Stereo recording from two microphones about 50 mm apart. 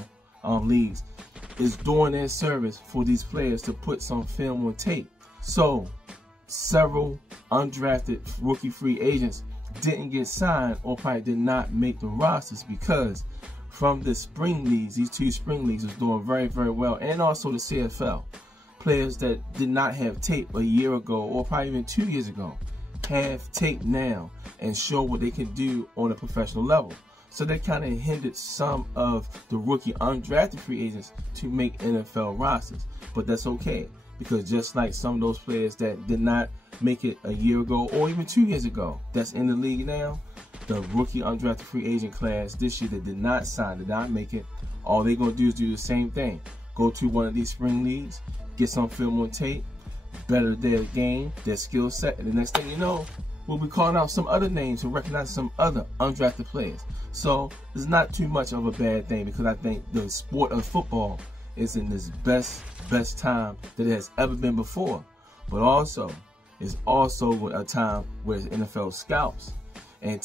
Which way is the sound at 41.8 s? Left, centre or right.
Right.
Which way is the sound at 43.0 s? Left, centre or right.
Right.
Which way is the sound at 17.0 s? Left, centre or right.
Right.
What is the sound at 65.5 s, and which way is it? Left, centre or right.
Speech, right.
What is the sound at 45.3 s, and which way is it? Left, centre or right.
Speech, right.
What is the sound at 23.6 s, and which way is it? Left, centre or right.
Speech, right.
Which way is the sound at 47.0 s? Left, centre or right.
Right.